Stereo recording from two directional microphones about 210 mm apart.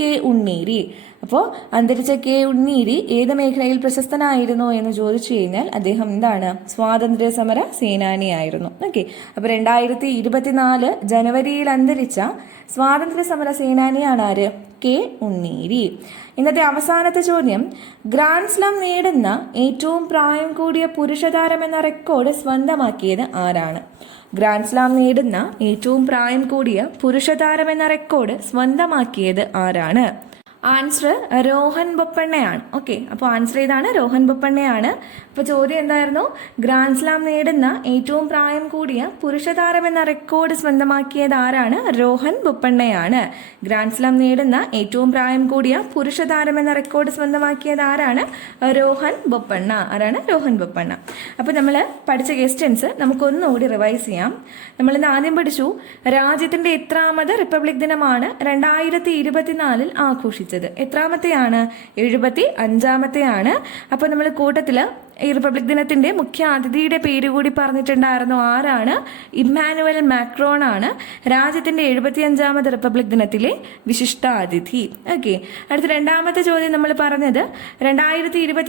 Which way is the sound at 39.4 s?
40° right (ahead or behind).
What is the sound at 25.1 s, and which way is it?
Speech, 45° right (ahead or behind).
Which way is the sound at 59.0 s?
35° right (ahead or behind).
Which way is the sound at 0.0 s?
20° right (ahead or behind).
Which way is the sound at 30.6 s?
30° right (ahead or behind).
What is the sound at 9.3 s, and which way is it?
A woman's voice, 15° right (ahead or behind).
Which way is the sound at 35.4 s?
35° right (ahead or behind).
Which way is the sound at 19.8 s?
20° right (ahead or behind).